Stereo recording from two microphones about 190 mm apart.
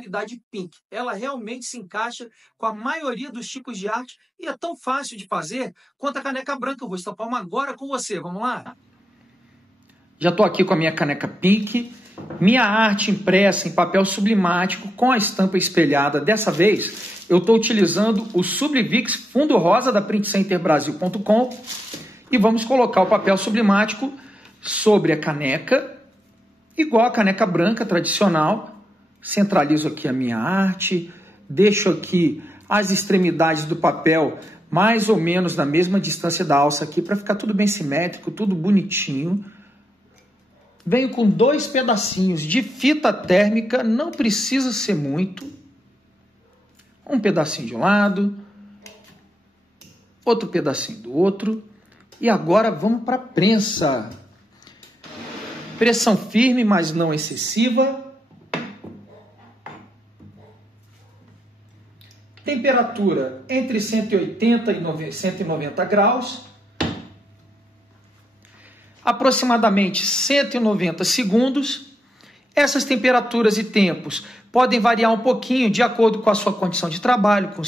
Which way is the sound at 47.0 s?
5° right (ahead or behind).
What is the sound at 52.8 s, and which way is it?
Speech, 15° left (ahead or behind).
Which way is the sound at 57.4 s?
65° right (ahead or behind).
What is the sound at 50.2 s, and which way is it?
Speech, centre (ahead or behind).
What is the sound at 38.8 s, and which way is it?
Speech, 10° right (ahead or behind).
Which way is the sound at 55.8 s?
Centre (ahead or behind).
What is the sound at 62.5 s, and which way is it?
Speech, 55° right (ahead or behind).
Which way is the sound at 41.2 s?
35° left (ahead or behind).